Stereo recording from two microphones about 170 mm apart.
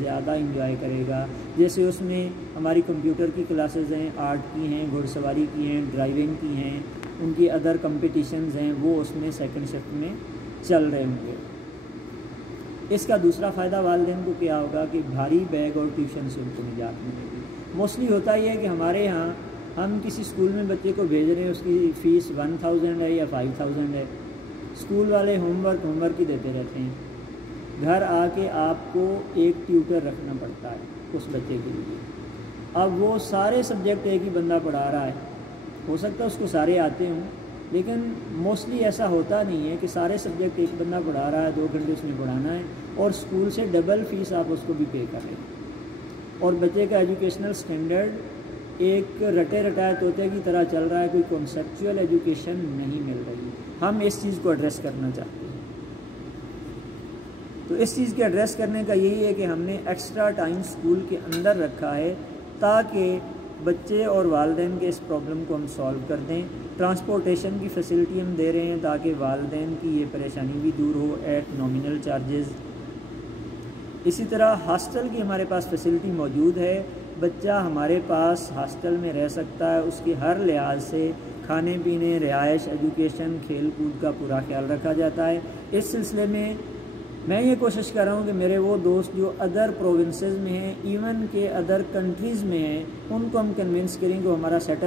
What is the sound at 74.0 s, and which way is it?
A man's voice, 15° right (ahead or behind).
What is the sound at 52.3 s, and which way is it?
A man's voice, 20° right (ahead or behind).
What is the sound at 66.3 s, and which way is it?
Speech, 15° right (ahead or behind).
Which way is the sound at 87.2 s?
15° right (ahead or behind).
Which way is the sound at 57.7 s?
15° right (ahead or behind).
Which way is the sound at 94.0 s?
20° right (ahead or behind).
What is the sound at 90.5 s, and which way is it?
Speech, 20° right (ahead or behind).